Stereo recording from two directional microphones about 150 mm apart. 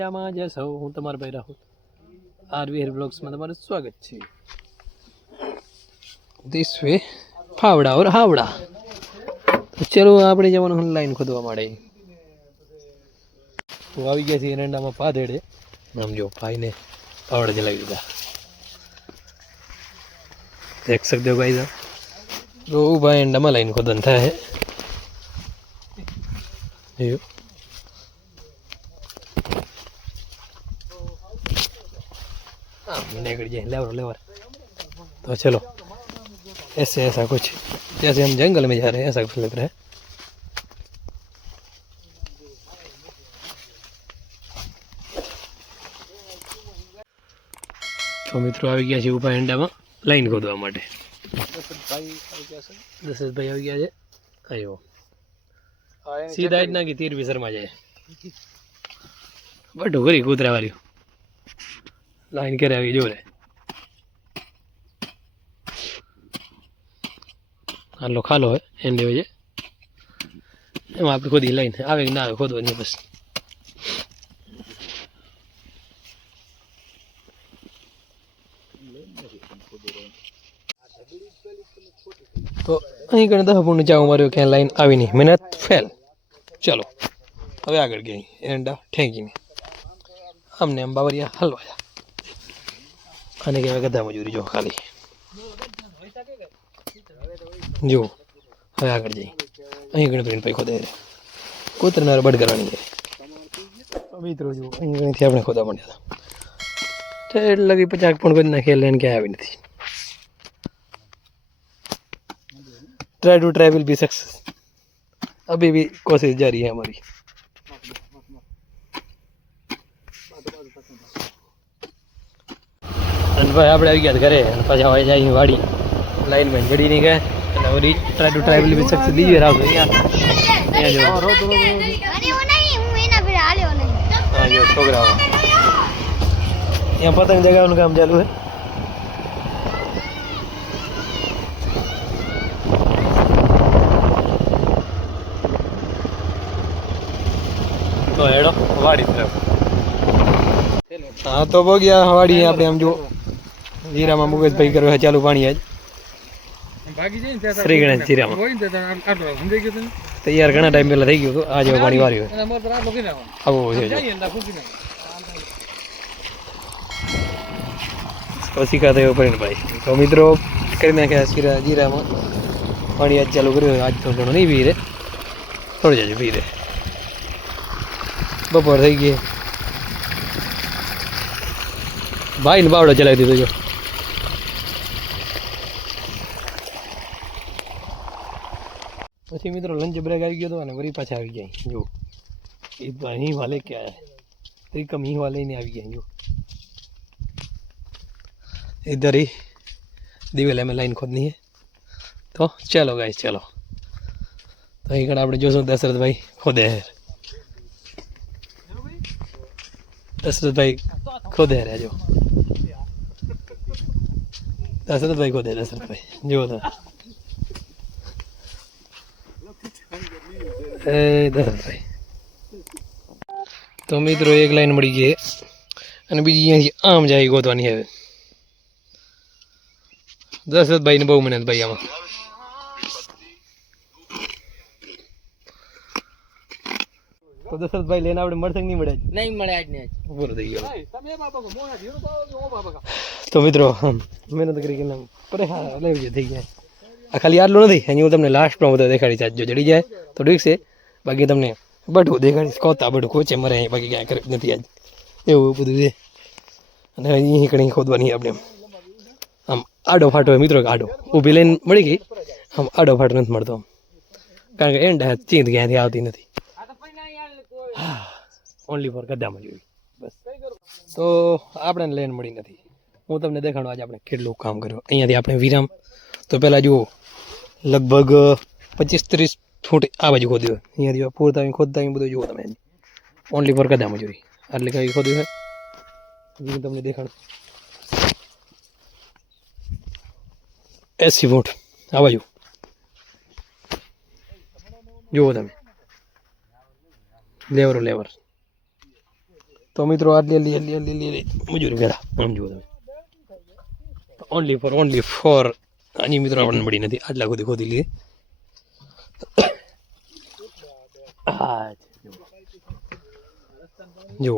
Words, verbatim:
માં જય સૌ, હું તમારો ભાઈ રાહુલ આરવી હેર બ્લોગ્સમાં તમારું સ્વાગત છે. ધીસ વે ફાવડા ઓર હાવડા. તો ચલો આપણે જવાનું લાઈન ખોદવા માંડે. તો આવી ગયા છે એરંડામાં પાધેડે. આમ જો ભાઈને પાવડા જલાવી દીધા. देख सकते हो भाई साहब, तो भाई एंडा लाइन को दंता है ये निकल जाए लेवर लेवर. तो चलो ऐसे ऐसा कुछ जैसे हम जंगल में जा रहे हैं ऐसा कुछ लग रहा है. तो मित्रों आ गया है ऊपर एंडा में लाइन खोदवा માટે. દશરથભાઈ આવી ગયા છે. આયો સીધા જ નાખી તીર વિસરમાં જાય બટ ઘરી કૂતરા વાળ્યું લાઈન કરે આવી જો રે. આટલો ખાલો હોય એન્ડે હોય એમાં આપણે ખોદી લાઈન આવે કે ના આવે ખોદવાની બસ. તો અહીં કણે દસ ફૂટનું ચાવું માર્યો ક્યાં લાઈન આવી નહીં, મહેનત ફેલ. ચલો હવે આગળ ગઈ એરંડા ઠેંકીને આમને આમ બાવરિયા હલવાયા. અને કહેવાય ગધા મજૂરી. જો ખાલી જો હવે આગળ જઈ અહીં ગણે પ્રિન્ટ ભાઈ ખોદે કૂતરનાર બડ કરવાની છે મિત્રો. જો અહીં ગણેથી આપણે ખોદા માંડ્યા હતા એટલે લગી પચાસ પણ ખોદી નાખી લાઈન ક્યાંય આવી નથી. Try to try will be success. अभी भी कोशिश जारी है हमारी. અને ભાઈ આપણે આવી ગયા ઘરે અને પાછા આવી જાય વાડી લાઈન માં ઘડી નહીં ગયા એટલે ઓરી try two try will be success લીધી રાવ અહીંયા અહીંયા જો અરે હું નહીં હું એના પર આલ્યો નહીં. હા જો છોકરાઓ અહીંયા પતંગ જગાવવાનું કામ ચાલુ છે. તો હેડો વાડી તરફ. હા તો ગયા વાડી આપણે આમ જો જીરામાં મુકેશભાઈ કરવા ચાલુ પાણી આજ શ્રી ગણેશ જીરામાં તૈયાર ઘણા ટાઈમ પહેલા થઈ ગયું હતું. આજે પાણી વાર્યું આવું છે. પછી કાં થયો ભાઈ તો મિત્રો કરી નાખ્યા શીરા જીરામાં પાણી આજ ચાલુ કર્યું આજ તો ઘણું નહીં પી રે થોડી જાજુ પી રે બપોર થઈ ગઈ ભાઈ ને બાવડો ચલાવી દીધો જો પછી મિત્રો લંચ બ્રેક આવી ગયો હતો અને વળી પાછા આવી ગયા જો એ તો અહીં વાલે કે આયા ત્રિકમ અહીં વાલે ને આવી ગયા જો इधर ही दिवेला में लाइन खोदनी है तो चलो गाइस चलो तो ये कड़ा આપણે જોશું દશરથભાઈ ખોદે હે દશરથભાઈ ખોદે હે જો દશરથભાઈ ખોદે દશરથભાઈ જો તો એ દશરથભાઈ તો મિત્રો એક લાઈન મળી ગઈ અને બીજી અહીંથી આમ જાય ગોતવાની હવે દશરથભાઈ ને બહુ મહેનત ભાઈ આમાં તો દશરથભાઈ લઈને આપણે મળશે નહીં મળે નહીં મળે આજ ને પૂરો થઈ ગયો તો મિત્રો મહેનત કરી કે પરે હા લઈ થઈ ગયા આ ખાલી આટલું નથી અહીં હું તમને લાસ્ટમાં બધા દેખાડી છે જો જડી જાય તો ઠીક છે બાકી તમને બઢું દેખાડીશ કોતા બઢું કોચે મરે અહીં બાકી ક્યાંય કરી નથી આજ એવું બધું છે અને અહીં કણી ખોદવાની આપણે આમ આડો ફાટો મિત્રો આડો ઊભી લઈને મળી ગઈ આમ આડો ફાટો નથી મળતો કારણ કે એન્ડ ચીંધ ક્યાંથી આવતી નથી ઓનલી ફોર ગદ્દામાં જોઈ બસ તો આપણે લેન મળી નથી હું તમને દેખાડું આજે આપણે કેટલું કામ કર્યું અહીંયાથી આપણે વિરામ તો પહેલાં જુઓ લગભગ પચીસ ત્રીસ ફૂટ આ બાજુ ખોદ્યું અહીંયાથી પૂરતા ખોદતા બધું જુઓ તમે ઓનલી ફોર ગદ્દામાં જોઈ એટલે કઈ ખોદ્યું છે હું તમને દેખાડું એસી ફૂટ આ બાજુ જુઓ તમે લેવરો લેવર તો મિત્રો આટલી આટલી આટલી આટલી આટલી મજૂરી કર્યા આમ જુઓ તમે ઓનલી ફોર ઓનલી ફોર આની મિત્રો આપણને મળી નથી આટલા ખોદી ખોદી લીધી હા જુઓ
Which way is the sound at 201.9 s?
15° left (ahead or behind).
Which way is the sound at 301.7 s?
25° left (ahead or behind).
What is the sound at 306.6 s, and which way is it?
Speech, 10° left (ahead or behind).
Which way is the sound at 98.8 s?
15° left (ahead or behind).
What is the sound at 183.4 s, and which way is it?
Trickle, 25° left (ahead or behind).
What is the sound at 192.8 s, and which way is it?
Speech, 50° right (ahead or behind).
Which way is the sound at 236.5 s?
15° left (ahead or behind).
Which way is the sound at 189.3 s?
35° right (ahead or behind).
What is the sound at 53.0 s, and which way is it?
Speech, 55° right (ahead or behind).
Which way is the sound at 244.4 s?
25° right (ahead or behind).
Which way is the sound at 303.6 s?
20° right (ahead or behind).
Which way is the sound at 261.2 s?
15° left (ahead or behind).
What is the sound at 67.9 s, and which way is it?
Speech, 30° left (ahead or behind).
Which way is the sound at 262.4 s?
25° left (ahead or behind).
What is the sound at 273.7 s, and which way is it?
Speech, 30° right (ahead or behind).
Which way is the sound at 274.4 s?
10° left (ahead or behind).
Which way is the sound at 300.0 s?
25° left (ahead or behind).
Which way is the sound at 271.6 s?
10° right (ahead or behind).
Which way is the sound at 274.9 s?
40° left (ahead or behind).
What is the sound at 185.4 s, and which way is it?
Stream, 45° left (ahead or behind).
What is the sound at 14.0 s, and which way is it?
Speech, 25° right (ahead or behind).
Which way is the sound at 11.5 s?
25° right (ahead or behind).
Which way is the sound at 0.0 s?
15° right (ahead or behind).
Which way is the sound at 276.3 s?
30° left (ahead or behind).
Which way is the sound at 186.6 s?
65° right (ahead or behind).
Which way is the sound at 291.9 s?
15° left (ahead or behind).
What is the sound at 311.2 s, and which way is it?
Speech, 30° right (ahead or behind).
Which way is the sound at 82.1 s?
25° right (ahead or behind).